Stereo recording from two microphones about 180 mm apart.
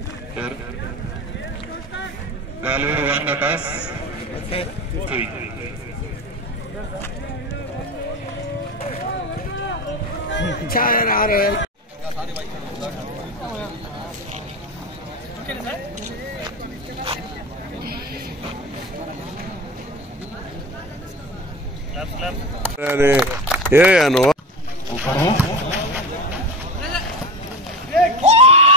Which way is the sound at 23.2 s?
Centre (ahead or behind).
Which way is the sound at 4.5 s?
30° left (ahead or behind).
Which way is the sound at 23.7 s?
5° right (ahead or behind).